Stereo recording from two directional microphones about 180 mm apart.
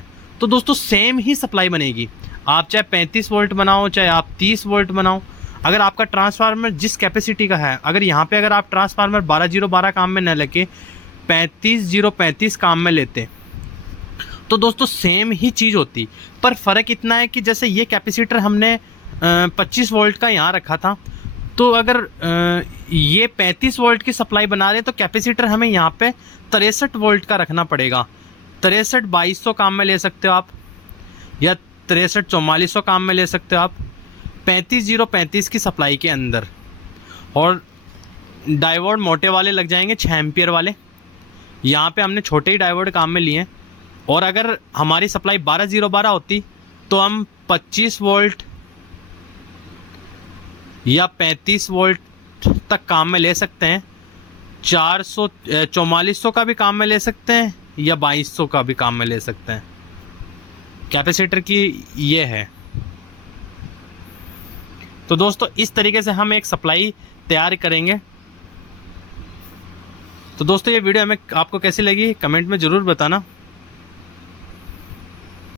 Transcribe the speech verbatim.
तो दोस्तों सेम ही सप्लाई बनेगी, आप चाहे पैंतीस वोल्ट बनाओ चाहे आप तीस वोल्ट बनाओ। अगर आपका ट्रांसफार्मर जिस कैपेसिटी का है, अगर यहाँ पे अगर आप ट्रांसफार्मर बारह जीरो बारह काम में न लेके पैंतीस जीरो पैंतीस काम में लेते तो दोस्तों सेम ही चीज़ होती। पर फ़र्क इतना है कि जैसे ये कैपेसिटर हमने पच्चीस वोल्ट का यहाँ रखा था, तो अगर ये पैंतीस वोल्ट की सप्लाई बना रहे हैं तो कैपेसिटर हमें यहाँ पे तिरसठ वोल्ट का रखना पड़ेगा। तिरसठ बाईस सौ काम में ले सकते हो आप, या तिरसठ चौवालीस सौ काम में ले सकते हो आप पैंतीस जीरो पैंतीस की सप्लाई के अंदर। और डायोड मोटे वाले लग जाएंगे छः एम्पियर वाले, यहाँ पे हमने छोटे ही डायोड काम में लिए। और अगर हमारी सप्लाई बारह जीरो बारह होती तो हम पच्चीस वोल्ट या पैंतीस वोल्ट तक काम में ले सकते हैं, चार सौ चौवालीस सौ का भी काम में ले सकते हैं या बाईस सौ का भी काम में ले सकते हैं। कैपेसिटर की ये है। तो दोस्तों इस तरीके से हम एक सप्लाई तैयार करेंगे। तो दोस्तों ये वीडियो हमें आपको कैसी लगी कमेंट में ज़रूर बताना।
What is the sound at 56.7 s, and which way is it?
Speech, 20° left (ahead or behind).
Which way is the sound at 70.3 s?
20° left (ahead or behind).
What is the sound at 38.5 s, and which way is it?
A man's voice, 25° left (ahead or behind).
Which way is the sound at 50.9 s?
25° left (ahead or behind).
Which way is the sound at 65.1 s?
20° left (ahead or behind).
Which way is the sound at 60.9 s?
25° left (ahead or behind).